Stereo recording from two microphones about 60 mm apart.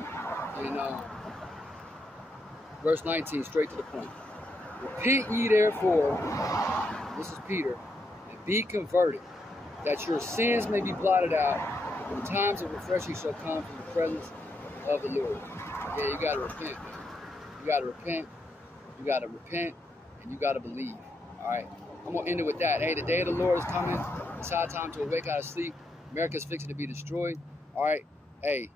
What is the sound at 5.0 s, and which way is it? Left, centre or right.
Speech, right.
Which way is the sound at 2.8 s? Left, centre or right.
Right.